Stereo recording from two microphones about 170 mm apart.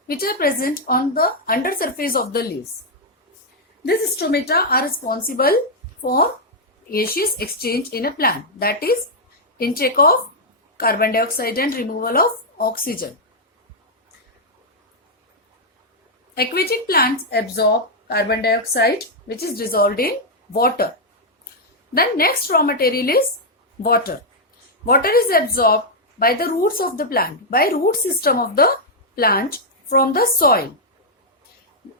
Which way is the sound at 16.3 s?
65° left (ahead or behind).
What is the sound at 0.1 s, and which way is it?
A woman's voice, 60° left (ahead or behind).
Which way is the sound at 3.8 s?
70° left (ahead or behind).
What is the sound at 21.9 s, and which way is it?
A woman's voice, 60° left (ahead or behind).